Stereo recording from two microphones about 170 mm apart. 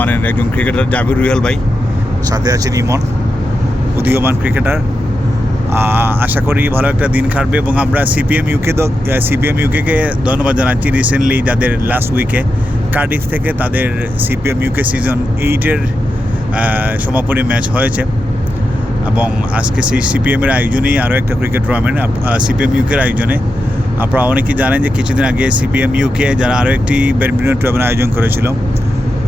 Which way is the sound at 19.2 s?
5° right (ahead or behind).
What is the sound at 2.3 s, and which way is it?
Speech, 20° right (ahead or behind).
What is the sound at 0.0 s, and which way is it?
Speech, 10° left (ahead or behind).